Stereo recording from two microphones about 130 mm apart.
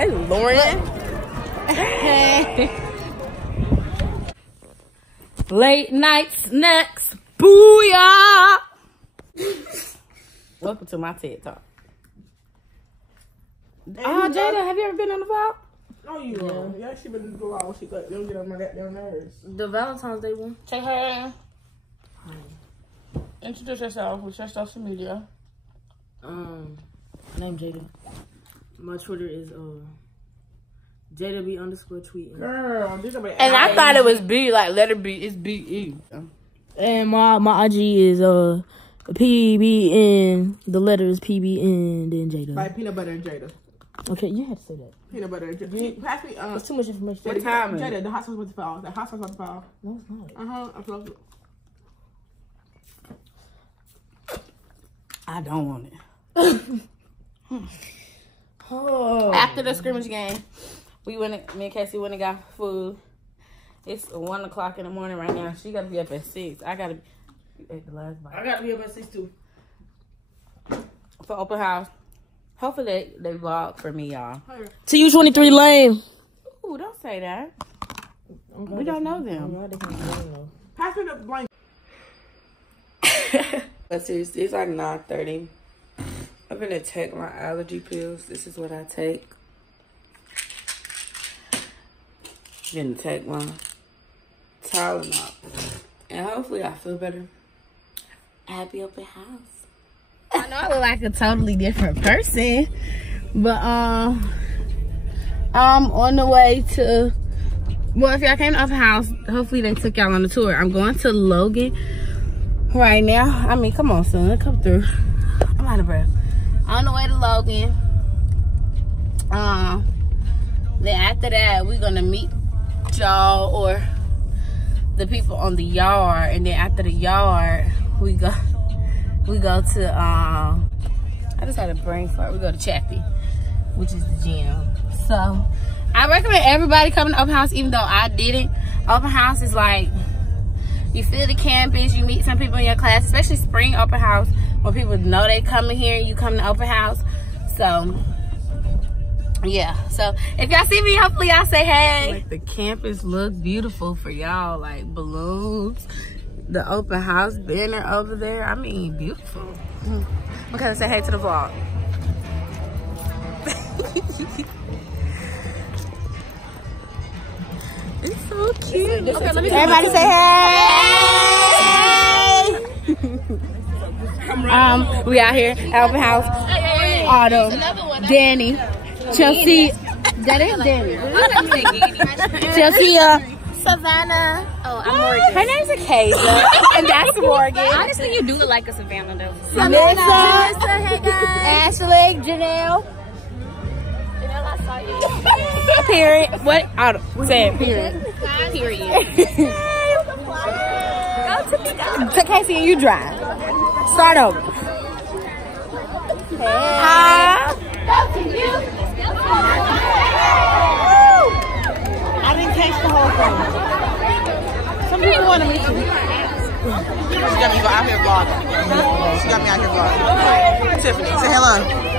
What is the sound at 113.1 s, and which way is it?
Speech, 15° left (ahead or behind).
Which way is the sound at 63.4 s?
Centre (ahead or behind).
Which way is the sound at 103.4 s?
20° right (ahead or behind).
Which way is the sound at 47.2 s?
Centre (ahead or behind).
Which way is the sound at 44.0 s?
55° left (ahead or behind).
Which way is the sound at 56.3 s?
60° left (ahead or behind).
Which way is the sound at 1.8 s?
15° left (ahead or behind).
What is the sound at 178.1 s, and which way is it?
A woman's voice, 90° left.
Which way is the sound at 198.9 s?
10° right (ahead or behind).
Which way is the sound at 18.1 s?
15° right (ahead or behind).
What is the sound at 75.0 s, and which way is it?
Speech, 45° left (ahead or behind).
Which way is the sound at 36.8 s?
75° left (ahead or behind).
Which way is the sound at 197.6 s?
30° right (ahead or behind).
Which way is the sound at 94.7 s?
10° right (ahead or behind).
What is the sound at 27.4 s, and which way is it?
Speech, 70° left (ahead or behind).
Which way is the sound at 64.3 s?
Centre (ahead or behind).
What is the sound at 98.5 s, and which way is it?
Speech, centre (ahead or behind).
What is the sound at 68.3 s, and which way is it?
Speech, 90° left.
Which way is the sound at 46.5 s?
55° left (ahead or behind).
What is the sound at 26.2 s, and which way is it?
Speech, 35° left (ahead or behind).